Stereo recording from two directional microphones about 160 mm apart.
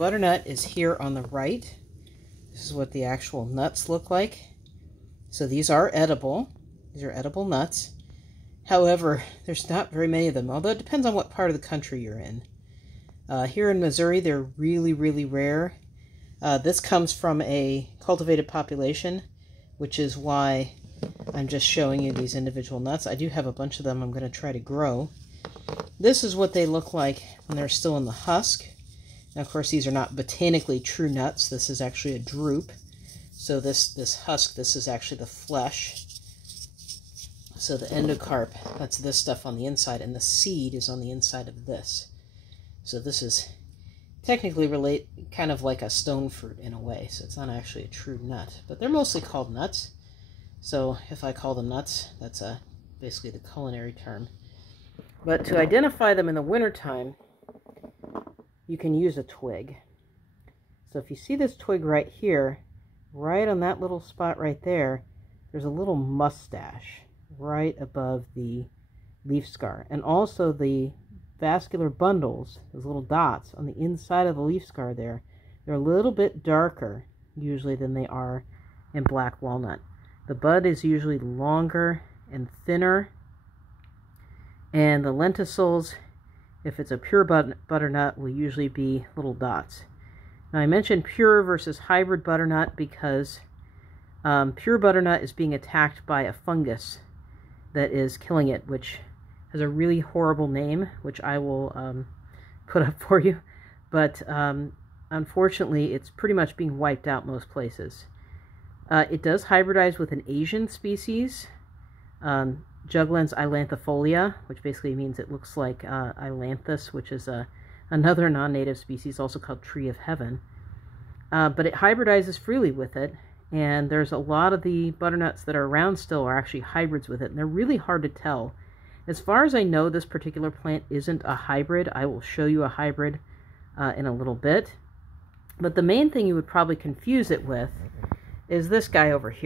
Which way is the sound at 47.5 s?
15° left (ahead or behind).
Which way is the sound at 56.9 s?
20° left (ahead or behind).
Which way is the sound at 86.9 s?
5° right (ahead or behind).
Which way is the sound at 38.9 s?
15° left (ahead or behind).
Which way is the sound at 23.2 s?
10° left (ahead or behind).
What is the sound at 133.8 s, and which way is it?
Speech, 5° right (ahead or behind).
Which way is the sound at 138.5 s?
25° left (ahead or behind).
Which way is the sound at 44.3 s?
10° left (ahead or behind).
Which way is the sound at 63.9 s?
25° left (ahead or behind).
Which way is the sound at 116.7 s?
Centre (ahead or behind).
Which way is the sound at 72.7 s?
10° left (ahead or behind).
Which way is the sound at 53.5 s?
15° left (ahead or behind).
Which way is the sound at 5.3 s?
10° left (ahead or behind).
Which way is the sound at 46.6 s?
10° left (ahead or behind).